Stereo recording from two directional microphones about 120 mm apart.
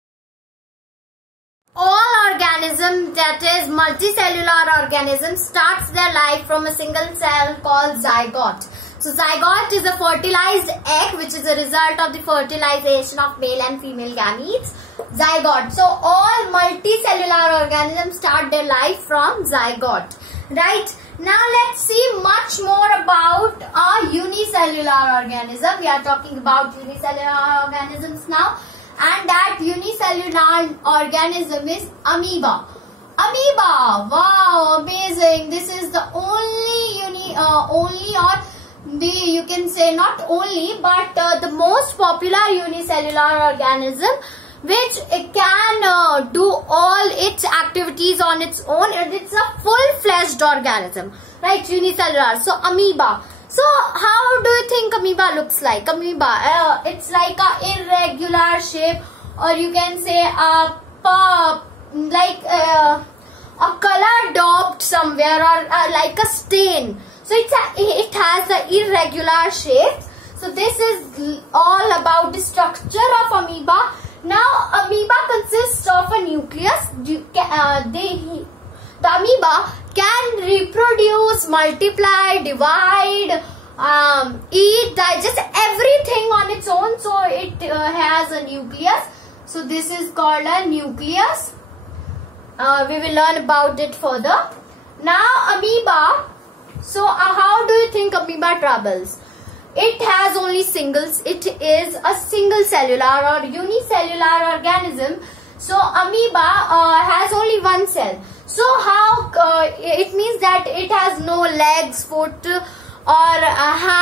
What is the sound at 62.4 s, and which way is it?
Child singing, 30° left (ahead or behind).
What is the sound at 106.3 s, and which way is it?
Speech, 15° left (ahead or behind).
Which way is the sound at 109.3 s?
Centre (ahead or behind).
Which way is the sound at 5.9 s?
10° left (ahead or behind).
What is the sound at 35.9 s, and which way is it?
Speech, 30° left (ahead or behind).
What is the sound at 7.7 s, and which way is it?
A woman's voice, 25° left (ahead or behind).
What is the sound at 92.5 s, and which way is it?
Speech, 10° left (ahead or behind).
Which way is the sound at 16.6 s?
40° left (ahead or behind).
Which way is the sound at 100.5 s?
Centre (ahead or behind).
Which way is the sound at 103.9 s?
15° left (ahead or behind).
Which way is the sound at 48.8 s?
25° left (ahead or behind).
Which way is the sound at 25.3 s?
20° left (ahead or behind).